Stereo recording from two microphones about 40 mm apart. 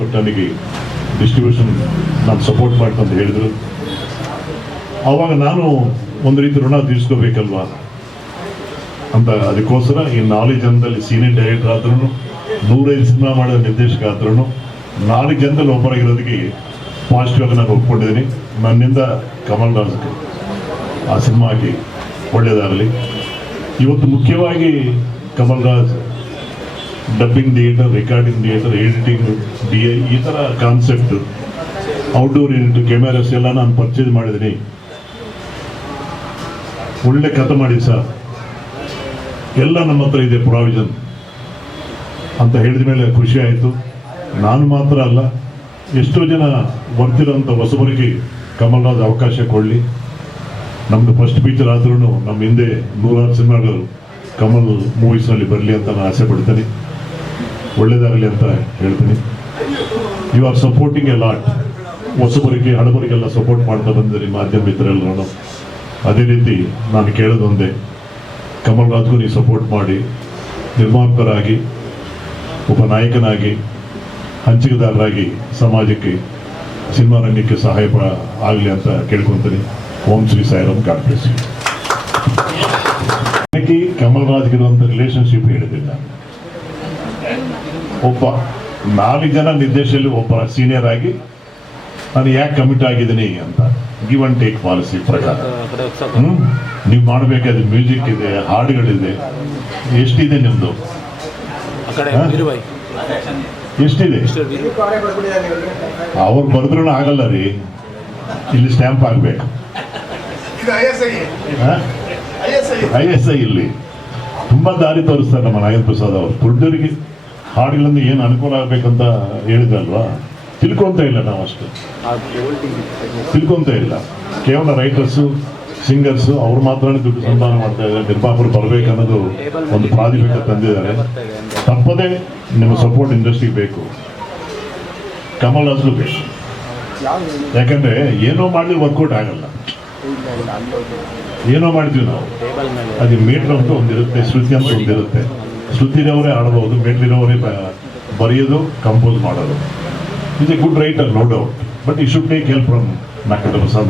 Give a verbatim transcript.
ಕೊಟ್ಟನಿಗೆ distribution ನಾನು support ಮಾಡ್ತಂತ ಹೇಳಿದರು. ಆವಾಗ ನಾನು ಒಂದು ರೀತಿ ಋಣ ತೀರಿಸ್ಕೋಬೇಕಲ್ವಾ ಅಂತ ಅದಕ್ಕೋಸ್ಕರ ಈ ನಾಲ್ಕು ಜನದಲ್ಲಿ ಸೀನಿಯರ್ ಡೈರೆಕ್ಟರ್ ಆದ್ರೂ ನೂರೈದು ಸಿನಿಮಾ ಮಾಡಿದ ನಿರ್ದೇಶಕ ಆದ್ರೂ ನಾಲ್ಕು ಜನದಲ್ಲಿ ಒಬ್ಬರಾಗಿರೋದಕ್ಕೆ ಪಾಸಿಟಿವ್ ಆಗಿ ನಾನು ಒಪ್ಕೊಂಡಿದ್ದೀನಿ. ನನ್ನಿಂದ ಕಮಲ್ ರಾಜ್ಗೆ ಆ ಸಿನಿಮಾಗೆ ಒಳ್ಳೆಯದಾಗಲಿ. ಇವತ್ತು ಮುಖ್ಯವಾಗಿ Kamal Raj dubbing theatre, recording theatre, editing, D I ಈ ಥರ ಕಾನ್ಸೆಪ್ಟ್, ಔಟ್ಡೋರ್ ಯೂನಿಟ್, ಕೆಮೆರಾಸ್ ಎಲ್ಲ ನಾನು ಪರ್ಚೇಸ್ ಮಾಡಿದ್ದೀನಿ. ಒಳ್ಳೆ ಕಥೆ ಮಾಡಿ ಸರ್, ಎಲ್ಲ ನಮ್ಮ ಹತ್ರ ಇದೆ ಪ್ರಾವಿಷನ್ ಅಂತ ಹೇಳಿದ ಮೇಲೆ ಖುಷಿ ಆಯಿತು. ನಾನು ಮಾತ್ರ ಅಲ್ಲ, ಎಷ್ಟೋ ಜನ ಬರ್ತಿರೋಂಥ ಹೊಸಬರಿಗೆ ಕಮಲ್ ರಾಜ್ ಅವಕಾಶ ಕೊಡಲಿ. ನಮ್ಮದು ಫಸ್ಟ್ ಪಿಕ್ಚರ್ ಆದ್ರೂ ನಮ್ಮ ಹಿಂದೆ ನೂರಾರು ಸಿನಿಮಾಗಳು ಕಮಲ್ ಮೂವೀಸ್ನಲ್ಲಿ ಬರಲಿ ಅಂತ ನಾನು ಆಸೆ ಪಡ್ತೀನಿ. ಒಳ್ಳೆಯದಾಗಲಿ ಅಂತ ಹೇಳ್ತೀನಿ. You are supporting A lot. ಹೊಸಬರಿಗೆ ಹಳಬರಿಗೆಲ್ಲ support ಮಾಡ್ತಾ ಬಂದಿರಿ ಮಾಧ್ಯಮ ಮಿತ್ರರೆಲ್ಲರೂ. ಅದೇ ರೀತಿ ನಾನು ಕೇಳೋದೊಂದೇ, ಕಮಲ್ ರಾಜ್ಗೂ ನೀವು ಸಪೋರ್ಟ್ ಮಾಡಿ, ನಿರ್ಮಾಪಕರಾಗಿ, ಒಬ್ಬ ನಾಯಕನಾಗಿ, ಹಂಚಿಕೆದಾರರಾಗಿ ಸಮಾಜಕ್ಕೆ, ಸಿನಿಮಾ ರಂಗಕ್ಕೆ ಸಹಾಯ ಆಗಲಿ ಅಂತ ಕೇಳ್ಕೊತೀನಿ. ಓಂ Shri Sairam. God bless you. ನನಗೆ ಕಮಲ್ ರಾಜ್ಗಿರುವಂಥ ರಿಲೇಷನ್ಶಿಪ್ ಹೇಳಿದ್ದೀನಿ ನಾನು. ಒಬ್ಬ ನಾಲ್ಕು ಜನ ನಿರ್ದೇಶಕರಲ್ಲಿ ಒಬ್ಬ ಸೀನಿಯರ್ ಆಗಿ ನಾನು ಯಾಕೆ ಕಮಿಟ್ ಆಗಿದ್ದೀನಿ ಅಂತ ಗಿವ್ ಅಂಡ್ ಟೇಕ್ ಪಾಲಿಸಿ ಪ್ರಕಾರ ಹ್ಞೂ ನೀವು ಮಾಡಬೇಕಾದ್ರೆ ಮ್ಯೂಸಿಕ್ ಇದೆ, ಹಾಡುಗಳಿದೆ, ಎಷ್ಟಿದೆ ನಿಮ್ಮದು? ಎಷ್ಟಿದೆ? ಅವ್ರು ಬರೆದ್ರೂ ಆಗಲ್ಲ ರೀ, ಇಲ್ಲಿ ಸ್ಟ್ಯಾಂಪ್ ಆಗಬೇಕು. ಐ ಎಸ್ ಐ ಇಲ್ಲಿ ತುಂಬ ದಾರಿ ತೋರಿಸ್ತಾರೆ ನಮ್ಮ ನಾಗೇಂದ್ರ ಪ್ರಸಾದ್ ಅವರು. ದೊಡ್ಡವರಿಗೆ ಹಾಡುಗಳಿಂದ ಏನು ಅನುಕೂಲ ಆಗಬೇಕಂತ ಹೇಳಿದ್ರಲ್ವಾ, ತಿಳ್ಕೊಂತ ಇಲ್ಲ ನಾವು, ಅಷ್ಟು ತಿಳ್ಕೊಂತ ಇಲ್ಲ. ಕೇವಲ ರೈಟರ್ಸು, ಸಿಂಗರ್ಸು ಅವ್ರು ಮಾತ್ರನೇ ದುಡ್ಡು ಸಂಪಾದನೆ ಮಾಡ್ತಾ ಇದ್ದಾರೆ. ನಿರ್ಮಾಪಕರು ಬರಬೇಕನ್ನೋದು ಒಂದು ಪ್ರಾಧಿಕಾರ ತಂದಿದ್ದಾರೆ. ತಪ್ಪದೇ ನಿಮ್ಮ ಸಪೋರ್ಟ್ ಇಂಡಸ್ಟ್ರಿಗೆ ಬೇಕು, ಕಮಲ್ ರಾಜ್ಗೂ ಬೇಕು. ಯಾಕಂದರೆ ಏನೋ ಮಾಡಲಿ ವರ್ಕೌಟ್ ಆಗಲ್ಲ. ಏನೋ ಮಾಡಿದ್ವಿ ನಾವು, ಅದು ಮೇಟ್ರ್ ಅಂತ ಒಂದಿರುತ್ತೆ, ಶ್ರುತಿ ಅಂತ ಒಂದಿರುತ್ತೆ. ಶ್ರುತಿರವರೇ ಆಡಬಹುದು, ಮೇಟ್ರಿರೋವರೇ ಬರೆಯೋದು, ಕಂಪೋಸ್ ಮಾಡೋದು. Is A good writer, no doubt, but ಈ should take help from Nagendra Prasad.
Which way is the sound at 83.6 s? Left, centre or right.
Centre.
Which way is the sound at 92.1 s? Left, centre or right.
Centre.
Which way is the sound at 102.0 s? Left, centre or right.
Left.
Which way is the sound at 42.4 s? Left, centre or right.
Centre.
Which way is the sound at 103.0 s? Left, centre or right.
Centre.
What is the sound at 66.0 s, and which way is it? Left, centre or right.
A man's voice, centre.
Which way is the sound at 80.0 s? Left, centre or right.
Centre.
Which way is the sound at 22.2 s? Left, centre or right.
Centre.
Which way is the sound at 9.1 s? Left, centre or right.
Centre.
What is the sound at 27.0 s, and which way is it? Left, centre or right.
A man's voice, centre.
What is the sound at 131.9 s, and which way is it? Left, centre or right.
A man's voice, centre.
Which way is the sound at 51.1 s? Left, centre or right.
Centre.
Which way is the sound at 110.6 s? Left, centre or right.
Centre.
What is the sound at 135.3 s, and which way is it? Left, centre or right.
A man's voice, centre.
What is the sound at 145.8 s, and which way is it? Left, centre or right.
A man's voice, centre.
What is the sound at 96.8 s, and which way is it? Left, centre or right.
A man's voice, centre.